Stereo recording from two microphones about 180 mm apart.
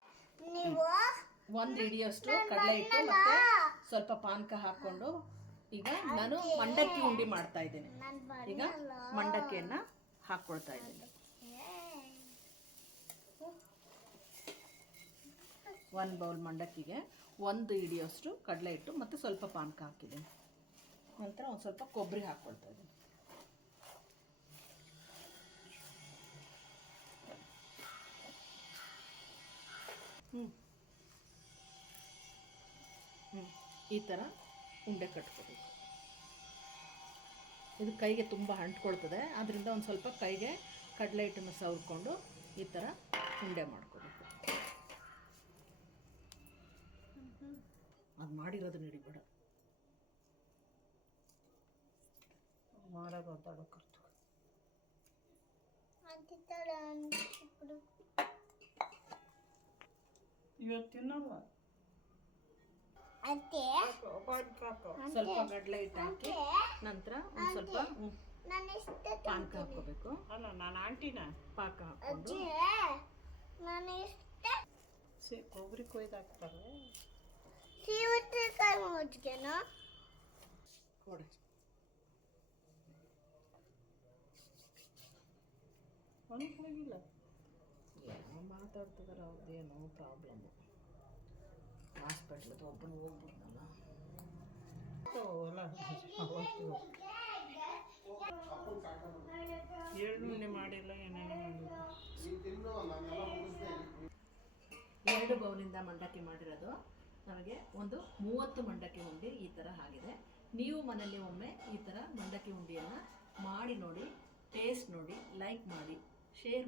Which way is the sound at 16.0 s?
20° right (ahead or behind).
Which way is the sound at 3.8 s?
25° right (ahead or behind).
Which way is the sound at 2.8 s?
5° left (ahead or behind).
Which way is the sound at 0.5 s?
10° left (ahead or behind).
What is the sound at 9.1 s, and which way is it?
A woman's voice, 15° right (ahead or behind).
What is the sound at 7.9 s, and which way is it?
A woman's voice, 10° left (ahead or behind).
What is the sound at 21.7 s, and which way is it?
Speech, 25° right (ahead or behind).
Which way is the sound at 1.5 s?
25° right (ahead or behind).